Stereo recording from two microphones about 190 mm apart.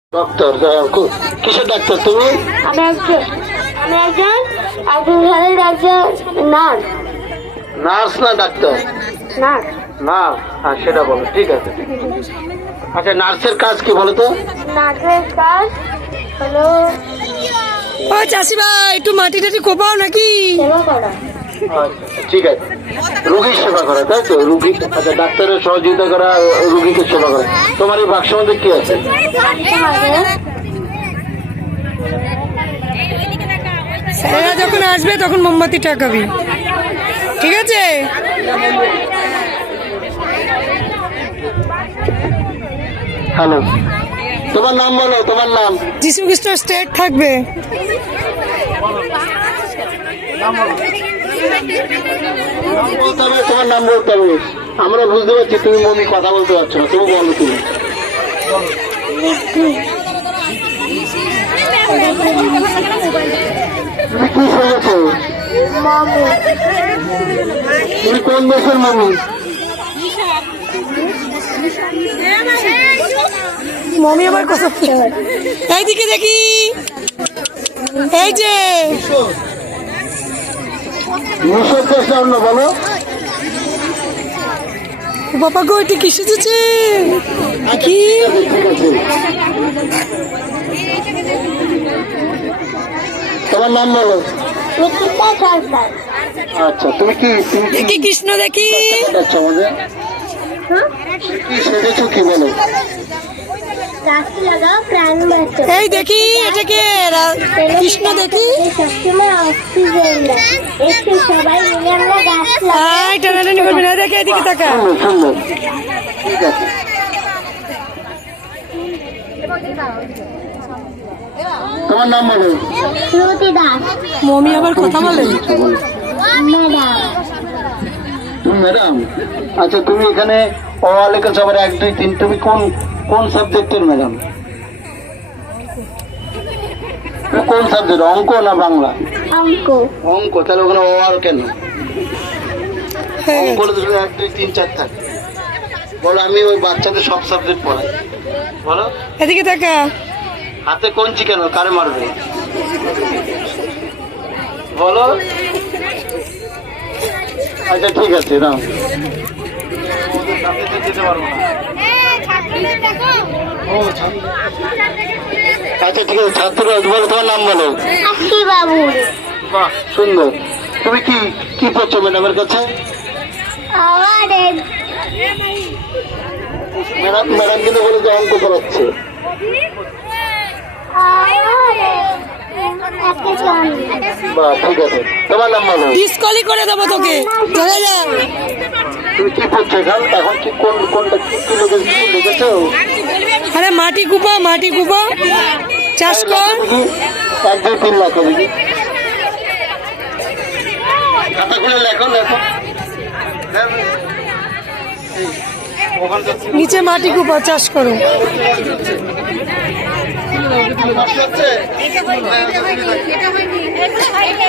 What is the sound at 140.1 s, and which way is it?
Speech, 55° right (ahead or behind).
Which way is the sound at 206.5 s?
Centre (ahead or behind).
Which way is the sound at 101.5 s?
70° right (ahead or behind).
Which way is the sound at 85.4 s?
15° right (ahead or behind).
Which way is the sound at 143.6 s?
35° right (ahead or behind).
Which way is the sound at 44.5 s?
30° left (ahead or behind).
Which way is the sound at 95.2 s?
20° left (ahead or behind).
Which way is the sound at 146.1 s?
75° right (ahead or behind).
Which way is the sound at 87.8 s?
25° left (ahead or behind).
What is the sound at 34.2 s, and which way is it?
A man's voice, 10° right (ahead or behind).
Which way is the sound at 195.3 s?
35° right (ahead or behind).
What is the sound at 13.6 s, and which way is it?
Speech, 15° right (ahead or behind).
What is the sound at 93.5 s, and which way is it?
A man's voice, 30° left (ahead or behind).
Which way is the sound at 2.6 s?
25° right (ahead or behind).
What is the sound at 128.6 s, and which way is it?
Speech, 65° right (ahead or behind).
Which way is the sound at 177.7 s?
45° left (ahead or behind).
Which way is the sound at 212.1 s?
60° right (ahead or behind).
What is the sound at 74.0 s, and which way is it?
A woman's voice, 15° left (ahead or behind).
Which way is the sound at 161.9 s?
45° right (ahead or behind).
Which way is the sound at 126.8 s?
90° right.